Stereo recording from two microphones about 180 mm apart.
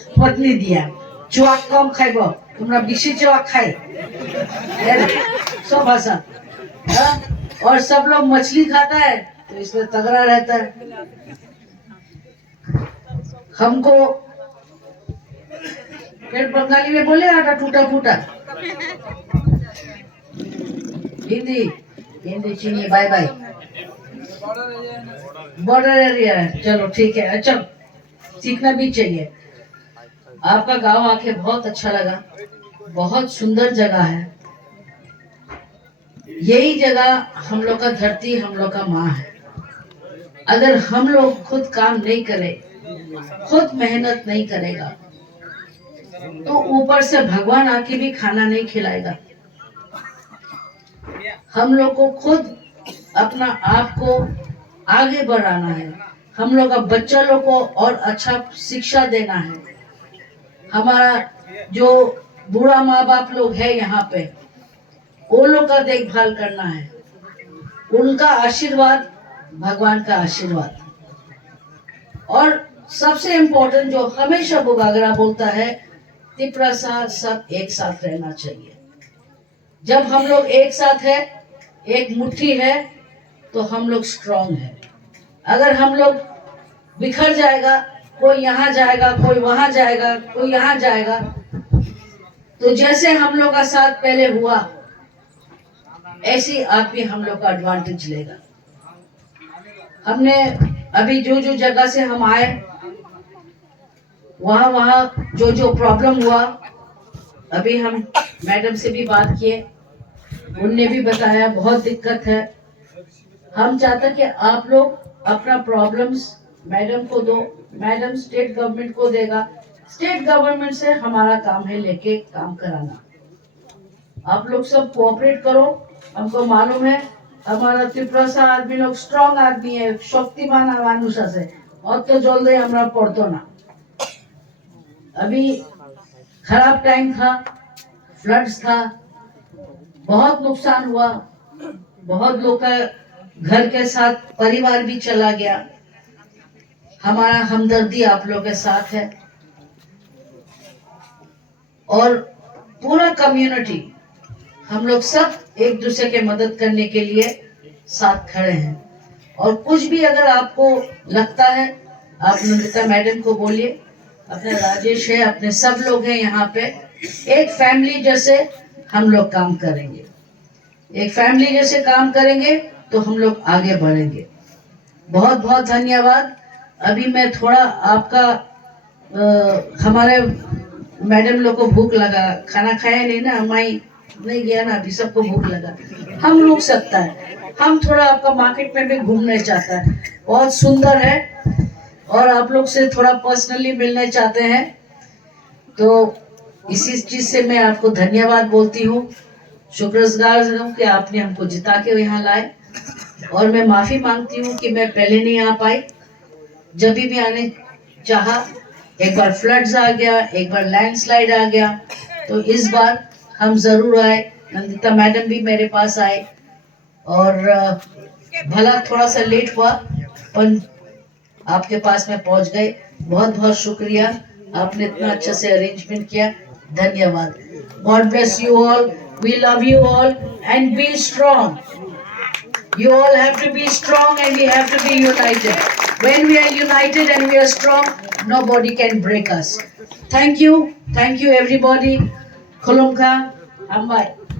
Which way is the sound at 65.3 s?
60° right (ahead or behind).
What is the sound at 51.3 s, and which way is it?
A woman's voice, 60° right (ahead or behind).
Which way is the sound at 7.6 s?
60° right (ahead or behind).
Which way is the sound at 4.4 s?
45° right (ahead or behind).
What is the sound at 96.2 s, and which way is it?
A man's voice, 60° right (ahead or behind).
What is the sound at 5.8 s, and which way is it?
A man's voice, 60° right (ahead or behind).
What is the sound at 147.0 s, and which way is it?
A woman's voice, 60° right (ahead or behind).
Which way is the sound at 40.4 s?
65° right (ahead or behind).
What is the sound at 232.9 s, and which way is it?
A woman's voice, 60° right (ahead or behind).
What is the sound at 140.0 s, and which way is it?
A woman's voice, 70° right (ahead or behind).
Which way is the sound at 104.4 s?
60° right (ahead or behind).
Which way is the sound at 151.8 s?
60° right (ahead or behind).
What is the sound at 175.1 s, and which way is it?
Speech, 60° right (ahead or behind).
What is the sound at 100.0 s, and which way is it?
A man's voice, 60° right (ahead or behind).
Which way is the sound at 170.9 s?
60° right (ahead or behind).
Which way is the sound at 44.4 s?
60° right (ahead or behind).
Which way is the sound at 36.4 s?
60° right (ahead or behind).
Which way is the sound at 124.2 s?
70° right (ahead or behind).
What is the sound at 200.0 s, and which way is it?
A woman's voice, 60° right (ahead or behind).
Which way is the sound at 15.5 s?
55° right (ahead or behind).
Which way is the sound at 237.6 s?
35° right (ahead or behind).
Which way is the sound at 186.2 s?
60° right (ahead or behind).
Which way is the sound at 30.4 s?
60° right (ahead or behind).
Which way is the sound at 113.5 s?
70° right (ahead or behind).